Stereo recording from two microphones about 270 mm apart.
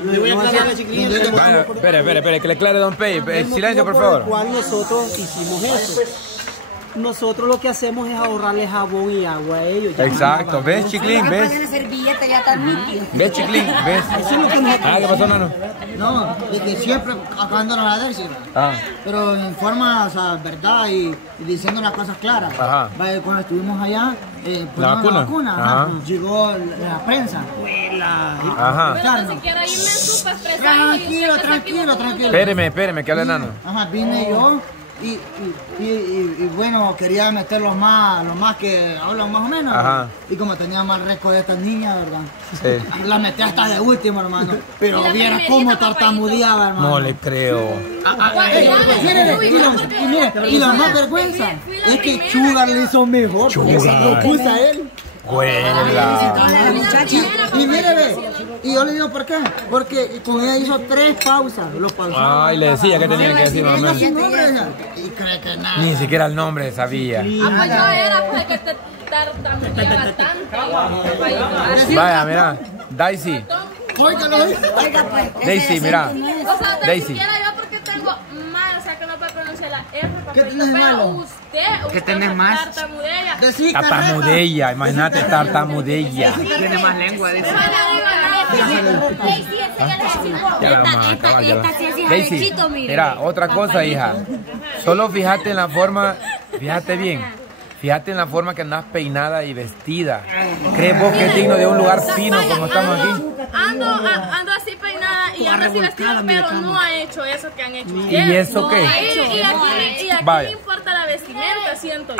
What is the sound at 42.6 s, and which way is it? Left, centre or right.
Speech, centre.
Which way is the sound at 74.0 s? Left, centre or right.
Left.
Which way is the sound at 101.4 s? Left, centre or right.
Centre.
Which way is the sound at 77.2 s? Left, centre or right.
Centre.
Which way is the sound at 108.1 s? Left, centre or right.
Centre.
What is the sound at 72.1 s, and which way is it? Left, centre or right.
A man's voice, centre.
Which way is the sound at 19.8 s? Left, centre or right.
Left.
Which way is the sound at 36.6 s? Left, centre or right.
Left.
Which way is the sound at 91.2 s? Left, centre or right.
Right.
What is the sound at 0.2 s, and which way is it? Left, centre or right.
A man's voice, left.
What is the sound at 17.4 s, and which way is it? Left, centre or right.
A man's voice, centre.